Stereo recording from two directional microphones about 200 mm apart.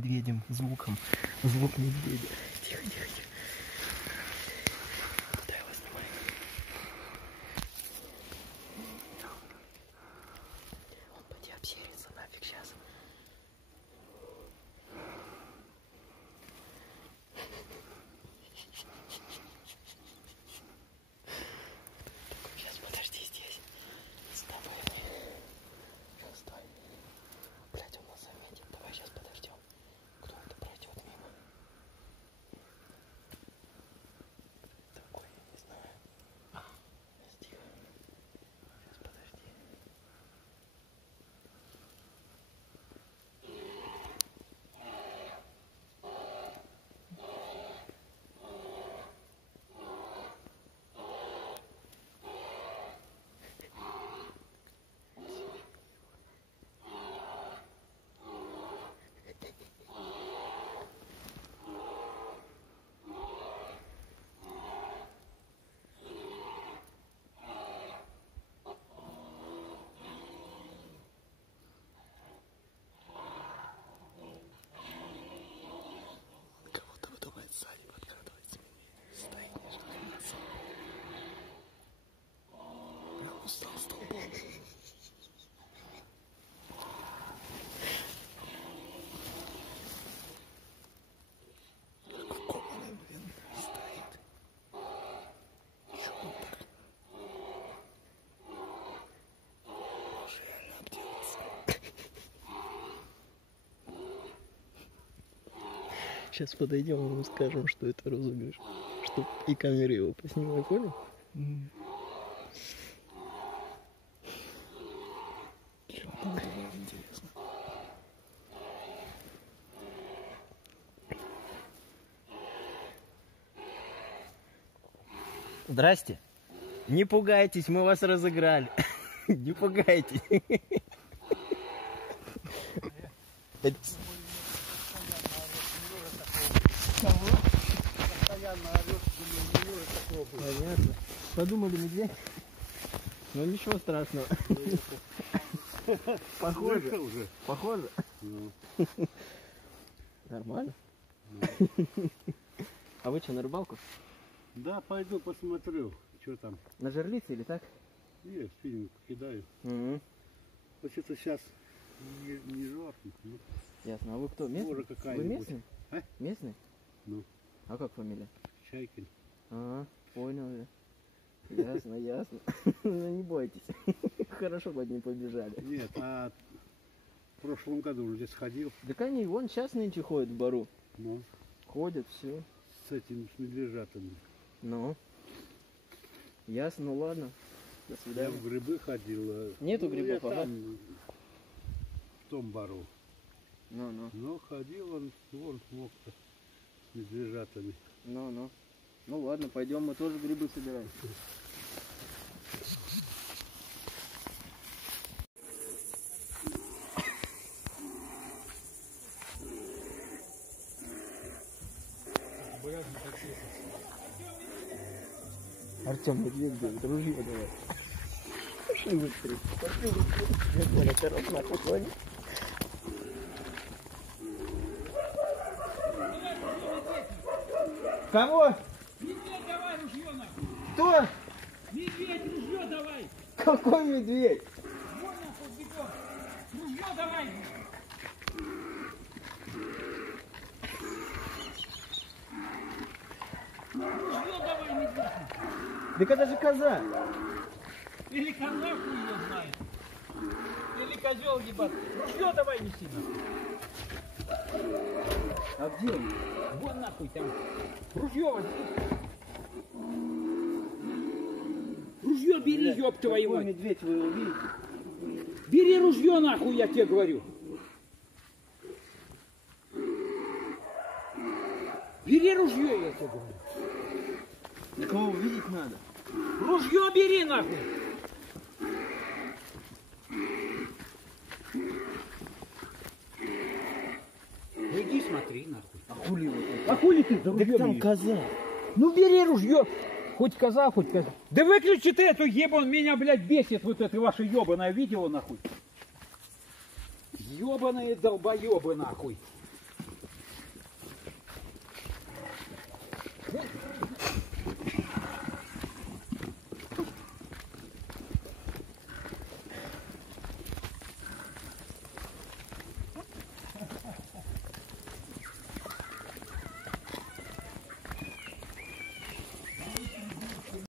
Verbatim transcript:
медведем, звуком, звук медведя. Тихо, тихо, тихо. Да, я вас снимаю. Он поди обсерится нафиг сейчас. Сейчас подожди здесь. С тобой. Сейчас стой. Блять, он нас заметит. Давай сейчас подождем. Кто это пройдет мимо? Такой, я не знаю. А, тихо. Сейчас подожди. Стал столбом. Как вкопанный, блин, стоит. Чё он так? Может, реально обделался. Сейчас подойдем и ему скажем, что это розыгрыш. Чтоб и камеры его поснимали, понял? Mm. Интересно. Здрасте. Не пугайтесь, мы вас разыграли. Не пугайтесь. Понятно. Подумали, медведь? Ну ничего страшного. Похоже уже. Похоже? Ну. Нормально? Ну. А вы что, на рыбалку? Да, пойду посмотрю, что там. На жерлице или так? Нет, фильм кидаю. Угу. Вообще-то сейчас не, не жарко. Ну. Ясно. А вы кто? Местный? Вы местный? А? Местный? Ну. А как фамилия? Чайкин. Ага, понял я. Ясно, ясно. Не бойтесь. Хорошо, хоть не побежали. Нет, а в прошлом году здесь ходил. Да они вон сейчас нынче ходят в бару. Ну. Ходят, все. С этим, с медвежатами. Ну. Ясно, ну ладно. До свидания. Я в грибы ходил. Нету ну, грибов, ага. Там, в том бару. Ну, ну. Но ходил он, вон смог-то с медвежатами. Ну, ну. Ну ладно, пойдем, мы тоже грибы собираем. Артем, медведь, дружи его давай. Пошли быстрее, пошли быстрее. Я коров нахуй клоню. Кого? Медведь, давай ружье нахуй. Кто? Медведь, ружье давай. Какой медведь? Вон нахуй, бегом. Ружье давай. Ружье давай, медведь. Так это же коза. Или коза, хуй ее знает. Или козел ебать. Ружье давай неси. А где он? Вон нахуй там. Ружье возьми. Ружье бери, ёб твою мать. Медведь вы увидите? Бери ружье нахуй, я тебе говорю. Бери ружье, я тебе говорю. Кого увидеть надо? Ружье бери нахуй. Иди смотри нахуй. А хули вот это? А хули ты за ружье? Да там коза. Ну бери ружье. Хоть коза, хоть коза. Да выключи ты эту ебаную, меня, блядь, бесит вот это ваше ебаное видео нахуй. Ебаные долбоебы нахуй.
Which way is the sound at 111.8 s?
25° right (ahead or behind).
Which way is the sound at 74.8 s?
30° right (ahead or behind).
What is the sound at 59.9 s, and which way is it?
Grunt, 25° right (ahead or behind).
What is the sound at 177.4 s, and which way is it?
Speech, 20° right (ahead or behind).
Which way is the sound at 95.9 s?
25° left (ahead or behind).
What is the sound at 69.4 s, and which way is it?
Vehicle, 30° right (ahead or behind).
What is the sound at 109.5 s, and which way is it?
Speech, 55° left (ahead or behind).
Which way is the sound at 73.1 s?
30° right (ahead or behind).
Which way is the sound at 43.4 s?
40° right (ahead or behind).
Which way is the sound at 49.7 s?
30° right (ahead or behind).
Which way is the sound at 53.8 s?
20° right (ahead or behind).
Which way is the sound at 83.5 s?
25° left (ahead or behind).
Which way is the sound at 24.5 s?
30° left (ahead or behind).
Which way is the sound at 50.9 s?
25° right (ahead or behind).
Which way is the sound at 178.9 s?
5° right (ahead or behind).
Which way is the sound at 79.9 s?
30° right (ahead or behind).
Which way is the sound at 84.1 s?
25° left (ahead or behind).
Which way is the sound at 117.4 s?
30° right (ahead or behind).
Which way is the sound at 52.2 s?
30° right (ahead or behind).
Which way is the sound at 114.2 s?
30° left (ahead or behind).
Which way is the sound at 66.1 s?
30° right (ahead or behind).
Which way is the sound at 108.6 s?
25° right (ahead or behind).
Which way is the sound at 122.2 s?
40° right (ahead or behind).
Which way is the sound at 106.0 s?
55° left (ahead or behind).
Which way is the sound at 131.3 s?
50° right (ahead or behind).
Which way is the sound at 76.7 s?
25° left (ahead or behind).